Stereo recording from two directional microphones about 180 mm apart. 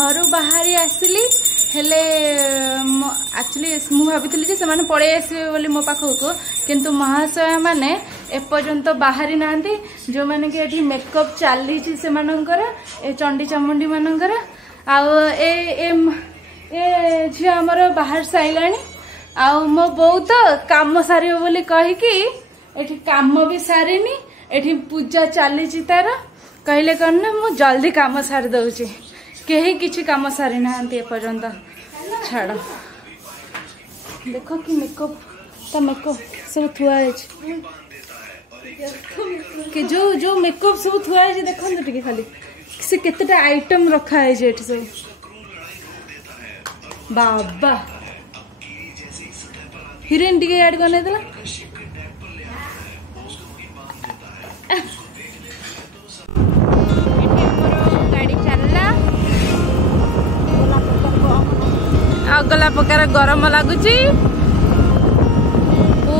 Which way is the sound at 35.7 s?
35° left (ahead or behind).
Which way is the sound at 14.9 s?
5° left (ahead or behind).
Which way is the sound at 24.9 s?
20° right (ahead or behind).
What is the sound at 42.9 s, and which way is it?
A woman's voice, 55° left (ahead or behind).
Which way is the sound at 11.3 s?
15° right (ahead or behind).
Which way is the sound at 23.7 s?
50° right (ahead or behind).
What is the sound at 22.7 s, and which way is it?
A woman's voice, 30° right (ahead or behind).